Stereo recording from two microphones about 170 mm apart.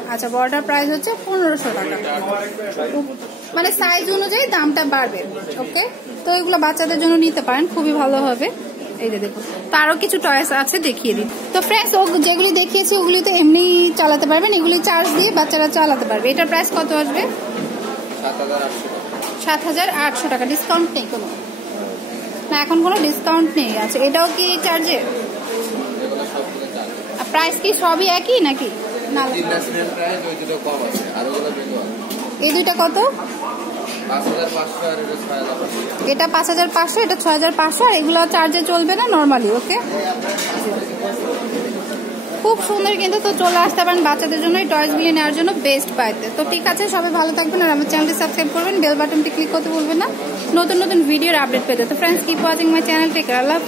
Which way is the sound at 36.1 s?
15° right (ahead or behind).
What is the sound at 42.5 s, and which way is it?
A woman's voice, 5° right (ahead or behind).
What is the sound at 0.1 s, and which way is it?
A woman's voice, 15° left (ahead or behind).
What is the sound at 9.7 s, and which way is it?
A woman's voice, 10° left (ahead or behind).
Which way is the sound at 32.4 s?
20° right (ahead or behind).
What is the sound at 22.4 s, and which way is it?
A woman's voice, 10° right (ahead or behind).